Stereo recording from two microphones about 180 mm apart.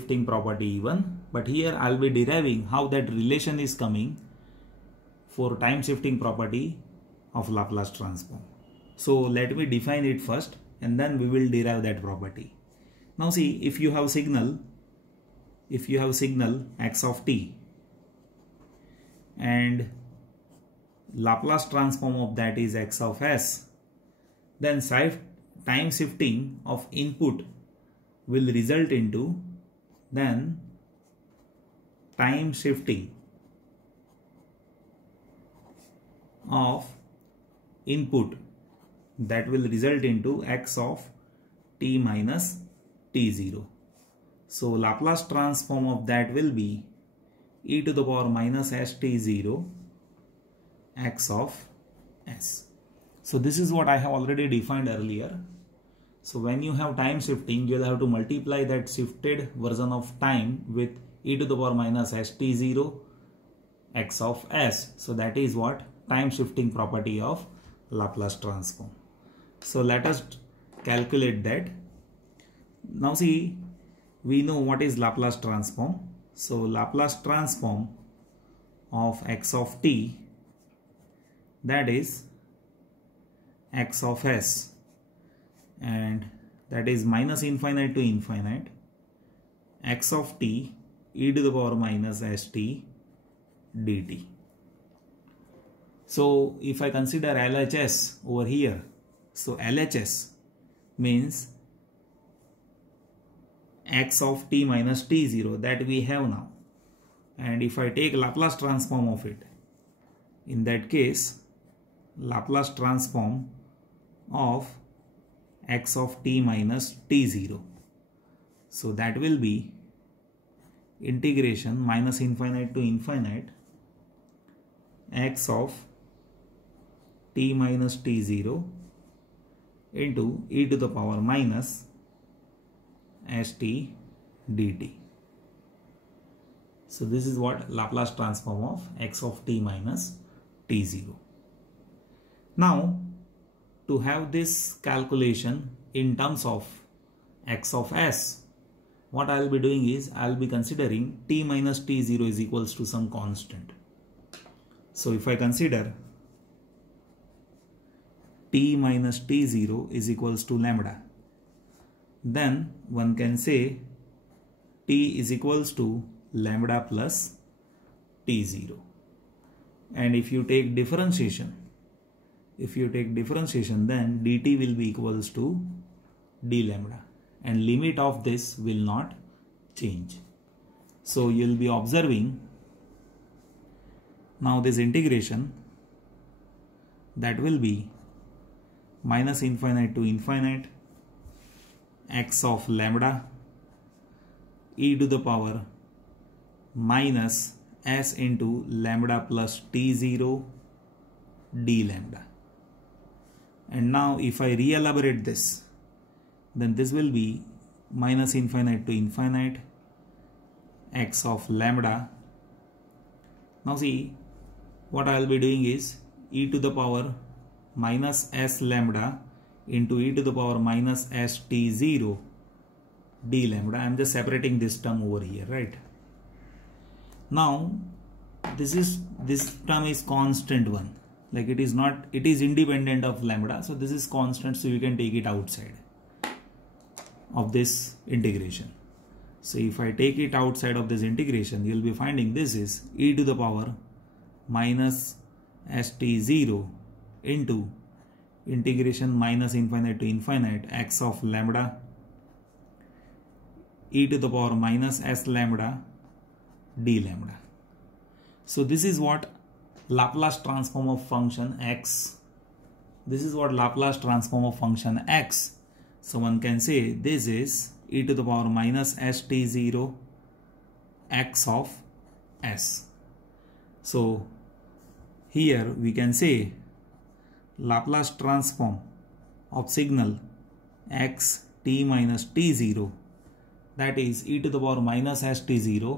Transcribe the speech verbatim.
property even, but here I'll be deriving how that relation is coming for time shifting property of Laplace transform. So let me define it first and then we will derive that property. Now see, if you have signal, if you have signal x of t and Laplace transform of that is x of s, then time shifting of input will result into then time shifting of input that will result into x of t minus t zero. So Laplace transform of that will be e to the power minus s t zero x of s. So this is what I have already defined earlier. So when you have time shifting, you will have to multiply that shifted version of time with e to the power minus s t zero x of s. So that is what time shifting property of Laplace transform. So let us calculate that. Now see, we know what is Laplace transform. So Laplace transform of x of t, that is x of s, and that is minus infinite to infinite x of t e to the power minus st dt. So if I consider L H S over here, so L H S means x of t minus t zero that we have now, and if I take Laplace transform of it, in that case Laplace transform of x of t minus t zero, so that will be integration minus infinite to infinite x of t minus t zero into e to the power minus st dt. So this is what Laplace transform of x of t minus t zero. Now to have this calculation in terms of x of s, what I will be doing is I will be considering t minus t zero is equals to some constant. So if I consider t minus t zero is equals to lambda, then one can say t is equals to lambda plus t zero. And if you take differentiation, if you take differentiation, then dt will be equals to d lambda, and limit of this will not change. So you will be observing now this integration that will be minus infinite to infinite x of lambda e to the power minus s into lambda plus t zero d lambda. And now if I re-elaborate this, then this will be minus infinite to infinite x of lambda. Now see, what I will be doing is e to the power minus s lambda into e to the power minus s t zero d lambda. I am just separating this term over here, right? Now this is this term is constant one, like it is not, it is independent of lambda, so this is constant, so you can take it outside of this integration. So if I take it outside of this integration, you will be finding this is e to the power minus st zero into integration minus infinite to infinite x of lambda e to the power minus s lambda d lambda. So this is what Laplace transform of function x. This is what Laplace transform of function x. So one can say this is e to the power minus st zero x of s. So here we can say Laplace transform of signal x t minus t zero, that is e to the power minus st zero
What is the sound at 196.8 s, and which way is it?
Speech, 50° left (ahead or behind).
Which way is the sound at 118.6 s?
55° left (ahead or behind).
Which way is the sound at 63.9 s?
30° left (ahead or behind).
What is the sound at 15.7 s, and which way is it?
Speech, 55° left (ahead or behind).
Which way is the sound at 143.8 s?
45° left (ahead or behind).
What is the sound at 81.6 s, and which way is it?
Speech, 55° left (ahead or behind).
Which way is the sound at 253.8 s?
45° left (ahead or behind).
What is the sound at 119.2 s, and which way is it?
Speech, 50° left (ahead or behind).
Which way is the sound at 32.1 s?
55° left (ahead or behind).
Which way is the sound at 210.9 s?
50° left (ahead or behind).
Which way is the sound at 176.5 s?
40° left (ahead or behind).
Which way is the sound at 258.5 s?
45° left (ahead or behind).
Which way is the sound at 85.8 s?
50° left (ahead or behind).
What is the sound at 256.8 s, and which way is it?
Speech, 45° left (ahead or behind).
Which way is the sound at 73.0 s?
55° left (ahead or behind).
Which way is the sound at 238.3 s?
45° left (ahead or behind).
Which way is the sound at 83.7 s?
50° left (ahead or behind).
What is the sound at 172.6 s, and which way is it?
Speech, 50° left (ahead or behind).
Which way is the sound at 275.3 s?
55° left (ahead or behind).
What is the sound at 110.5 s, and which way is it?
Speech, 50° left (ahead or behind).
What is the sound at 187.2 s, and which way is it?
Speech, 50° left (ahead or behind).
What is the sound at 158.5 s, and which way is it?
Speech, 50° left (ahead or behind).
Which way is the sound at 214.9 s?
45° left (ahead or behind).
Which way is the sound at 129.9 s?
45° left (ahead or behind).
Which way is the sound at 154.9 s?
35° left (ahead or behind).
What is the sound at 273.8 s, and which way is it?
Speech, 45° left (ahead or behind).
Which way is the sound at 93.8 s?
50° left (ahead or behind).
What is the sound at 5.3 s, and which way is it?
Speech, 35° left (ahead or behind).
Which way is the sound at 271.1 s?
50° left (ahead or behind).